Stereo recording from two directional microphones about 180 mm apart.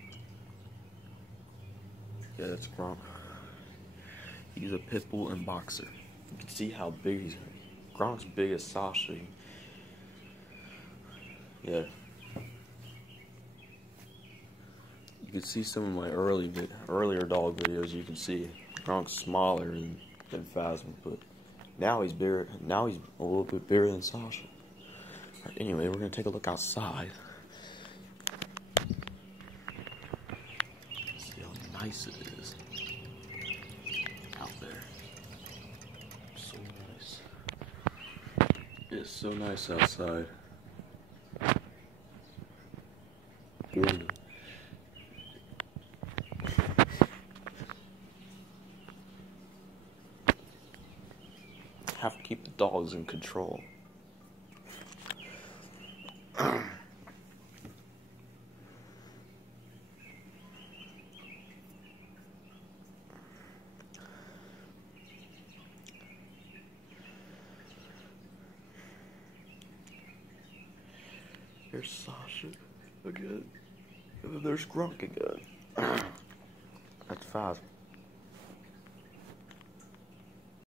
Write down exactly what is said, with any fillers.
Yeah, that's Gronk. He's a pit bull and boxer. You can see how big he's. Gronk's big as Sasha. Yeah. You can see some of my early, earlier dog videos. You can see Gronk's smaller than, than Phasma, but now he's bigger. Now he's a little bit bigger than Sasha. Right, anyway, we're gonna take a look outside. See how nice it is out there. So nice. It's so nice outside. Good. Have to keep the dogs in control. Here's Sasha again. And then there's Gronk again. That's fast.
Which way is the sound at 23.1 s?
25° left (ahead or behind).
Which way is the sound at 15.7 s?
20° left (ahead or behind).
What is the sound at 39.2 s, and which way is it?
Speech, 40° right (ahead or behind).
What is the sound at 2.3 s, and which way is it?
Speech, 15° left (ahead or behind).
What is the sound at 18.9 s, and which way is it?
Speech, 10° left (ahead or behind).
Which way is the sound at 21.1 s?
15° left (ahead or behind).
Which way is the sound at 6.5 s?
Centre (ahead or behind).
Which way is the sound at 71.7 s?
10° left (ahead or behind).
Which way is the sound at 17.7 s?
5° right (ahead or behind).